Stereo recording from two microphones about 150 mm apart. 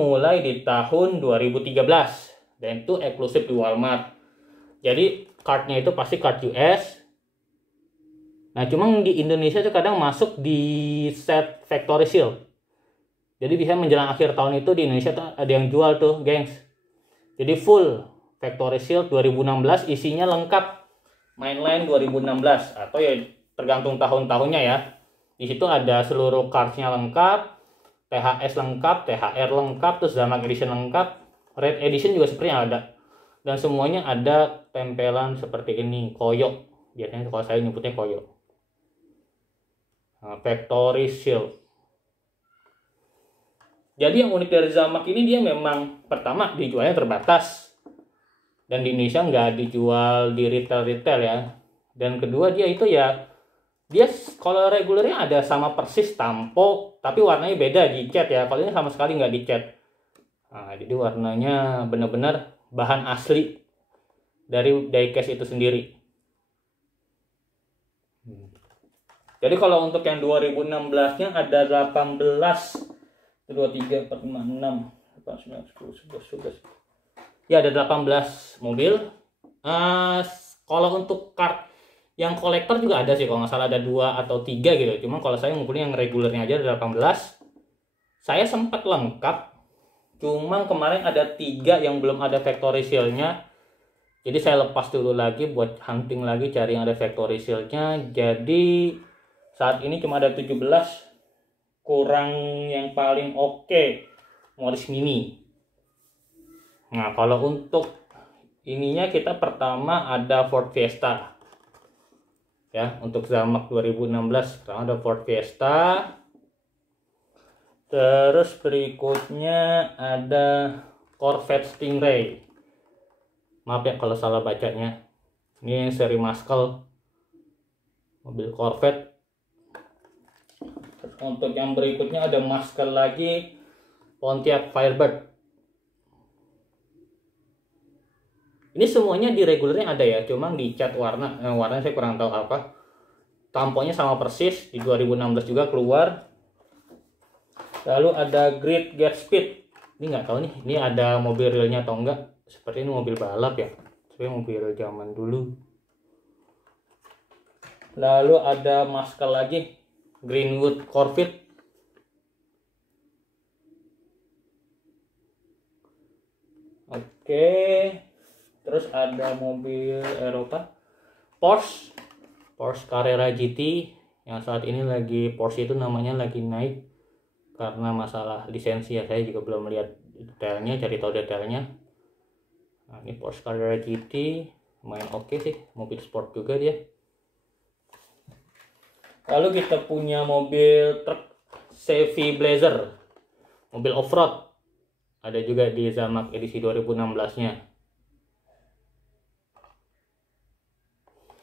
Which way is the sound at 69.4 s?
5° right (ahead or behind).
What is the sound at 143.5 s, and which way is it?
Speech, centre (ahead or behind).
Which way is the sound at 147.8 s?
15° right (ahead or behind).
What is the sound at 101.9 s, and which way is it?
Speech, 15° right (ahead or behind).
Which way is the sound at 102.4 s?
20° right (ahead or behind).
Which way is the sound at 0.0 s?
10° right (ahead or behind).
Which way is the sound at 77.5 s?
10° right (ahead or behind).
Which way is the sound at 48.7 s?
5° right (ahead or behind).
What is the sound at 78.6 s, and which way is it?
Speech, 5° left (ahead or behind).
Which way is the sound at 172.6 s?
Centre (ahead or behind).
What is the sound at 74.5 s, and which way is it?
Speech, 20° right (ahead or behind).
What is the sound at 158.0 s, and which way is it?
Speech, 20° right (ahead or behind).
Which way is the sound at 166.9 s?
15° right (ahead or behind).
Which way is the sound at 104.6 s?
15° right (ahead or behind).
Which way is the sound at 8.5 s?
Centre (ahead or behind).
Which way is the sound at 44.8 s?
5° right (ahead or behind).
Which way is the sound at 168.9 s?
20° right (ahead or behind).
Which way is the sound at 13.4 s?
Centre (ahead or behind).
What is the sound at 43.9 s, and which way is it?
Speech, centre (ahead or behind).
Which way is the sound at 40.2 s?
Centre (ahead or behind).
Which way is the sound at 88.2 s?
5° right (ahead or behind).